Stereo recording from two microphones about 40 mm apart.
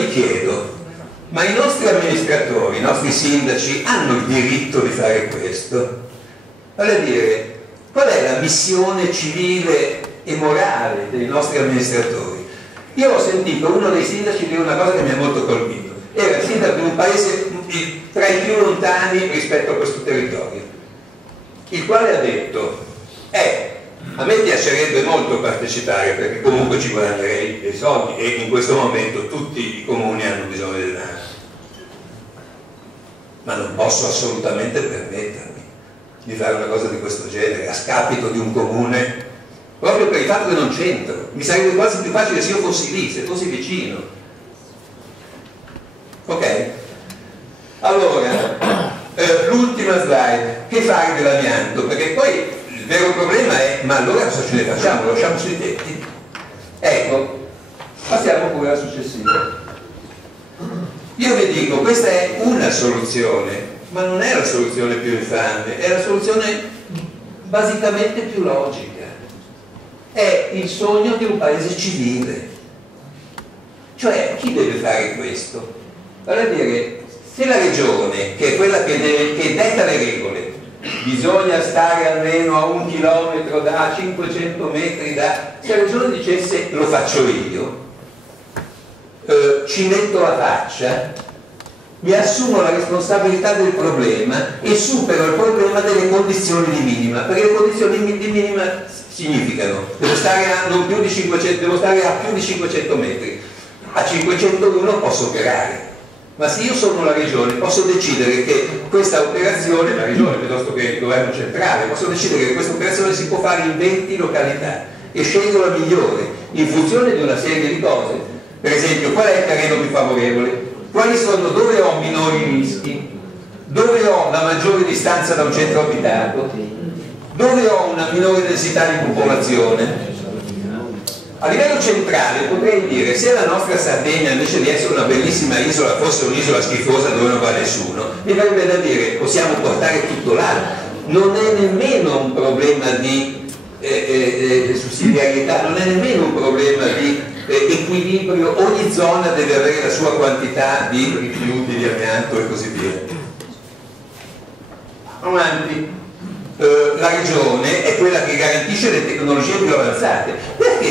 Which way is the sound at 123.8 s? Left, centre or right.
Centre.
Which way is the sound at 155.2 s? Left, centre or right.
Centre.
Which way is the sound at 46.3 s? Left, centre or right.
Centre.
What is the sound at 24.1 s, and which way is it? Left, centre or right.
A man's voice, centre.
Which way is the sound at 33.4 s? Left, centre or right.
Centre.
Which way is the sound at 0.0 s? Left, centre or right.
Centre.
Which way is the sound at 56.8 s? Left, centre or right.
Centre.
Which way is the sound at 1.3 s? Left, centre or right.
Centre.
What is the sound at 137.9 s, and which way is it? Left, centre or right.
A man's voice, centre.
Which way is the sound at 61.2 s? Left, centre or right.
Centre.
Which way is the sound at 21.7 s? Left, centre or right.
Centre.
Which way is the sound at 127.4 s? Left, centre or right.
Centre.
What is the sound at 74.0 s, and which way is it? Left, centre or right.
A man's voice, centre.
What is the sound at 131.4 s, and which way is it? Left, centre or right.
A man's voice, centre.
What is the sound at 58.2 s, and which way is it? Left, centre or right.
A man's voice, centre.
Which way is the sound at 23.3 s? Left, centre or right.
Centre.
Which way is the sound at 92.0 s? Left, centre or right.
Centre.